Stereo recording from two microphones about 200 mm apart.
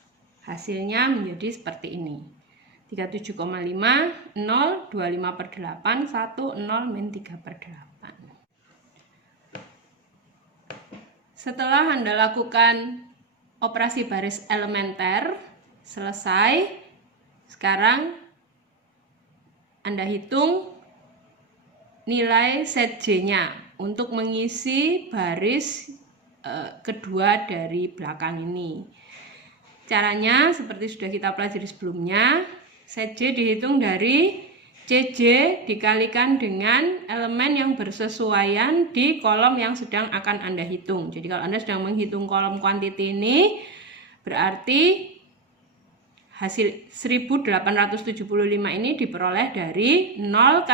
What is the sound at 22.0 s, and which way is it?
A woman's voice, 60° right (ahead or behind).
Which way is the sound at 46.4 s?
60° right (ahead or behind).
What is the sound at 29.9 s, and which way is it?
A woman's voice, 60° right (ahead or behind).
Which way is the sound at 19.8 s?
60° right (ahead or behind).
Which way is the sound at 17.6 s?
60° right (ahead or behind).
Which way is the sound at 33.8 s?
60° right (ahead or behind).